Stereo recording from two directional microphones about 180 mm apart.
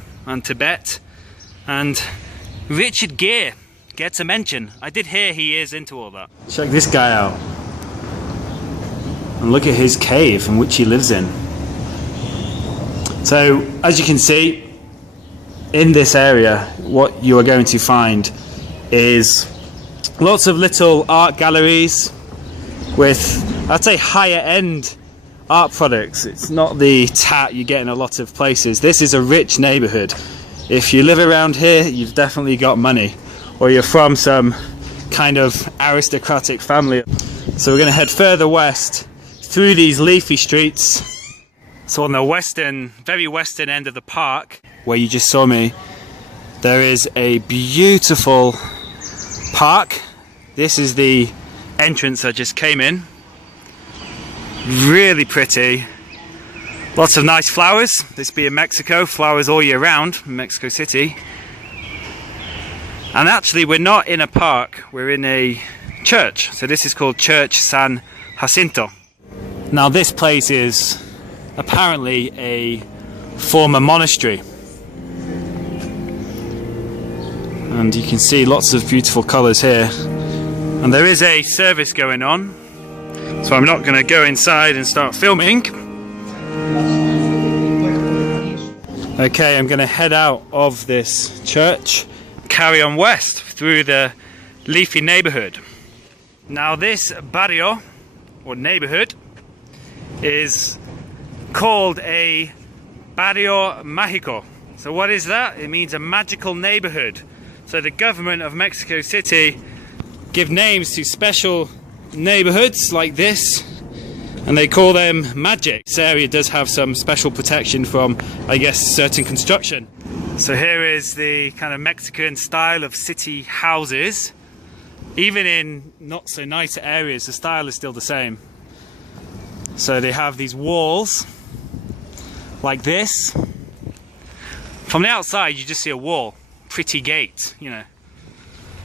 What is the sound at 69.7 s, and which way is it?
Speech, 20° left (ahead or behind).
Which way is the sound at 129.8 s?
20° left (ahead or behind).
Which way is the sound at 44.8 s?
25° left (ahead or behind).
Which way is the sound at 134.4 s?
5° left (ahead or behind).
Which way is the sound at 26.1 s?
5° left (ahead or behind).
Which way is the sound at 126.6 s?
20° left (ahead or behind).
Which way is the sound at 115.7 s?
45° left (ahead or behind).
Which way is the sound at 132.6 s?
20° left (ahead or behind).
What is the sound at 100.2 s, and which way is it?
A man's voice, 10° left (ahead or behind).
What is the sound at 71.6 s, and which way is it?
Speech, 20° left (ahead or behind).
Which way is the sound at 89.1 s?
20° left (ahead or behind).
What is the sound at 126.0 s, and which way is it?
Speech, 40° left (ahead or behind).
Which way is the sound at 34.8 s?
25° left (ahead or behind).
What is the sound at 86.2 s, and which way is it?
Music, 5° left (ahead or behind).